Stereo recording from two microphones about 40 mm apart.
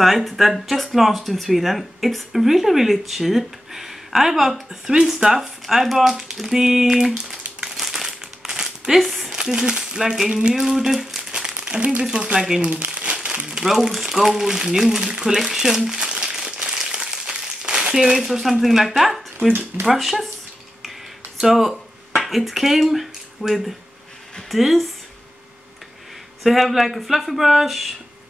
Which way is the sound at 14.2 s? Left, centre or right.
Centre.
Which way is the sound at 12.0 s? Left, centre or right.
Right.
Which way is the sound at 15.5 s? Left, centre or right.
Centre.